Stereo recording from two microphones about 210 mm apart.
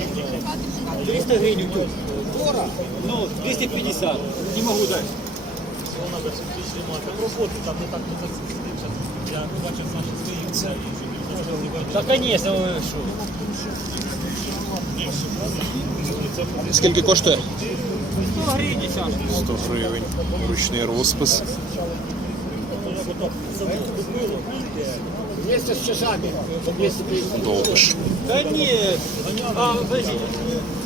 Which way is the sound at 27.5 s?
30° right (ahead or behind).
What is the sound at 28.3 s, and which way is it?
Speech, 15° right (ahead or behind).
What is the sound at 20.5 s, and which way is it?
Speech, 20° right (ahead or behind).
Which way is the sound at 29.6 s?
Centre (ahead or behind).